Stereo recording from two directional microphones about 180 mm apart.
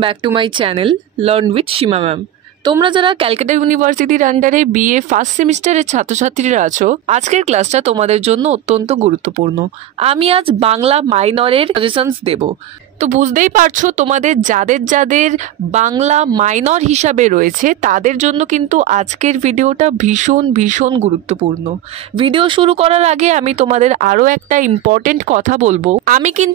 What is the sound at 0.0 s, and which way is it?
A woman's voice, 30° right (ahead or behind).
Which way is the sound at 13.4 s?
45° right (ahead or behind).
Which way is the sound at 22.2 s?
30° right (ahead or behind).